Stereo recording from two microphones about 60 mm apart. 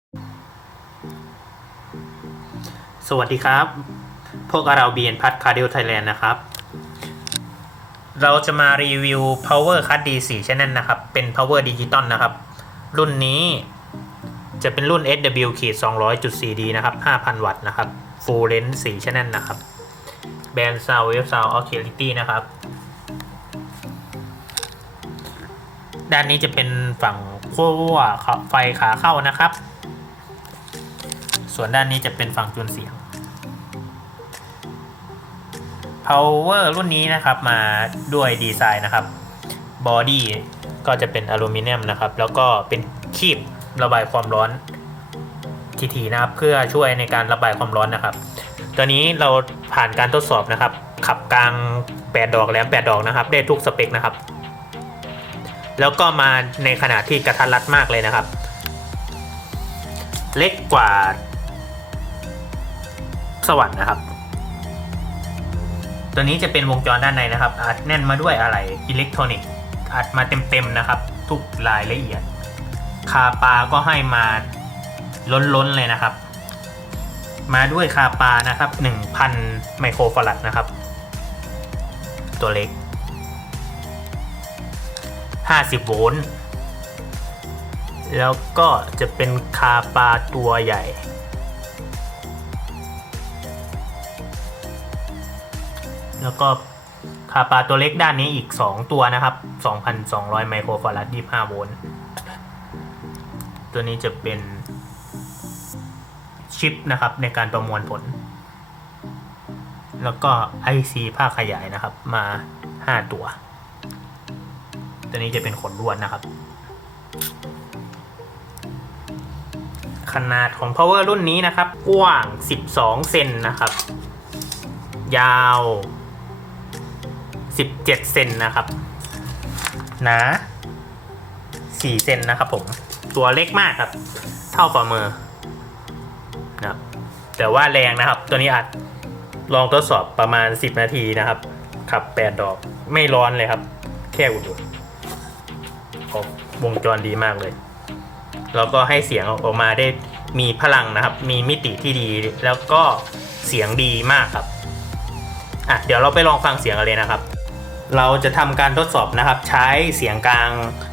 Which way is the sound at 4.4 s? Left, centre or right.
Centre.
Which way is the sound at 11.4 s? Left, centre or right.
Left.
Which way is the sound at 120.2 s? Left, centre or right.
Right.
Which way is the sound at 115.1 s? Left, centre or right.
Centre.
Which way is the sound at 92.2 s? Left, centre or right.
Centre.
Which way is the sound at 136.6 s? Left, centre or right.
Centre.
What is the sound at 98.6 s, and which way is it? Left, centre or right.
Speech, centre.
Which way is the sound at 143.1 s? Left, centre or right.
Right.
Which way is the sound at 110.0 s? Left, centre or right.
Centre.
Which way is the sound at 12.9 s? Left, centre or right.
Centre.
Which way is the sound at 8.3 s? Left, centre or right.
Centre.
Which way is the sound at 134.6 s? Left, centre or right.
Right.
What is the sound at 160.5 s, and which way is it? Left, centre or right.
Speech, centre.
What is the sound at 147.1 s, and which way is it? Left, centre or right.
Speech, right.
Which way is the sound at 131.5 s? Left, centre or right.
Centre.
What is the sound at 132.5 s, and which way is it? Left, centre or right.
Speech, right.